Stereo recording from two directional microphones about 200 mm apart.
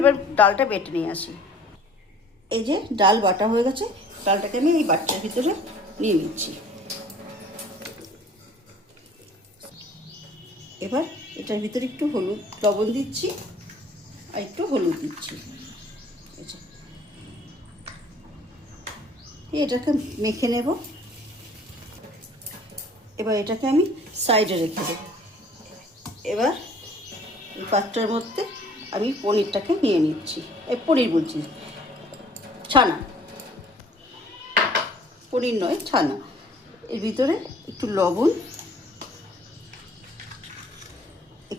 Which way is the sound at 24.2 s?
30° right (ahead or behind).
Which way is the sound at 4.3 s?
35° right (ahead or behind).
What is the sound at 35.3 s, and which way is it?
Speech, 30° right (ahead or behind).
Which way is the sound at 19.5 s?
20° right (ahead or behind).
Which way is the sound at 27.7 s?
35° right (ahead or behind).